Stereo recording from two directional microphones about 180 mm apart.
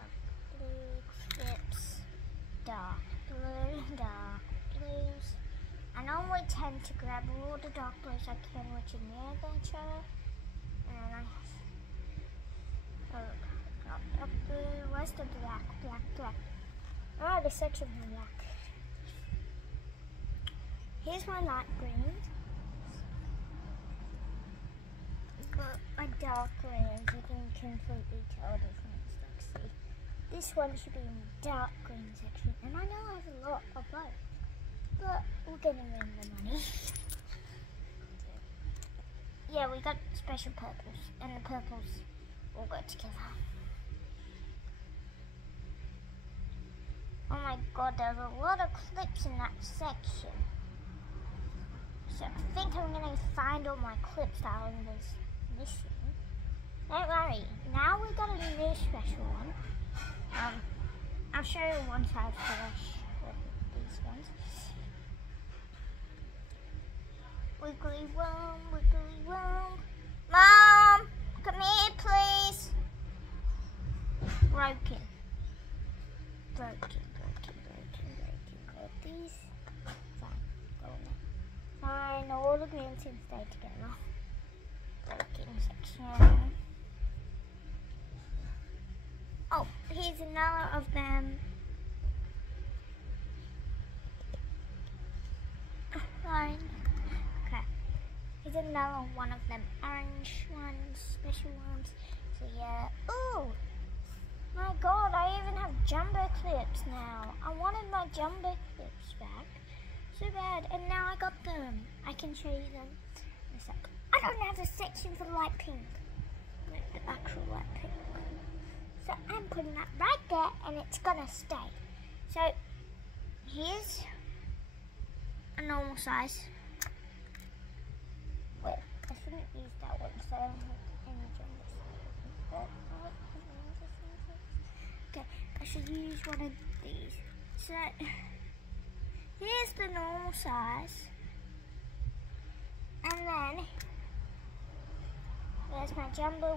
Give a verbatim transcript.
Blue strips, dark blue, dark blues. I normally tend to grab all the dark blues I can which are near each other. And I oh, dark blue, where's the black, black, black? Oh, the section of black. Here's my light green. Got my dark green, as you can completely tell the difference. Like, see, this one should be in the dark green section, and I know I have a lot of both, but we're getting rid of the money. Yeah, we got special purples, and the purples all go together. Oh my god, there's a lot of clips in that section. So I think I'm going to find all my clips that I was missing. Don't worry, now we've got a new special one. Um, I'll show you once I've finished these ones. Wiggly worm, wiggly worm. Mom, come here please. Broken. Broken, broken, broken, broken. Got these. Fine, go in there. Fine, all the green seams stay together. Broken section. Oh, here's another of them. Fine. Okay. Here's another one of them orange ones, special ones. So yeah. Ooh! My god, I even have jumbo clips now. I wanted my jumbo clips back. So bad. And now I got them. I can show you them in a sec. I don't have a section for the light pink. Like the actual light pink. So I'm putting that right there and it's gonna stay. So here's a normal size. Wait, I shouldn't use that one so I don't have any jumbo. Okay, I should use one of these. So here's the normal size. And then there's my jumbo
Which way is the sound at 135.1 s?
10° left (ahead or behind).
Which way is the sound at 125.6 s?
5° left (ahead or behind).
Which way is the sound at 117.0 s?
15° left (ahead or behind).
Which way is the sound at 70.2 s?
Centre (ahead or behind).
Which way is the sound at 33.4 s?
15° left (ahead or behind).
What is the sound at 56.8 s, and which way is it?
Speech, 5° left (ahead or behind).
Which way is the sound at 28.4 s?
25° left (ahead or behind).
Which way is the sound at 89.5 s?
5° right (ahead or behind).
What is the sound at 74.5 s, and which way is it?
Speech, centre (ahead or behind).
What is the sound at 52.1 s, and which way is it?
Speech, centre (ahead or behind).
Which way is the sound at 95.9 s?
Centre (ahead or behind).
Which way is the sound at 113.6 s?
10° left (ahead or behind).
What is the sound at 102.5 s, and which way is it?
Child singing, centre (ahead or behind).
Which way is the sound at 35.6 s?
15° left (ahead or behind).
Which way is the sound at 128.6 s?
15° left (ahead or behind).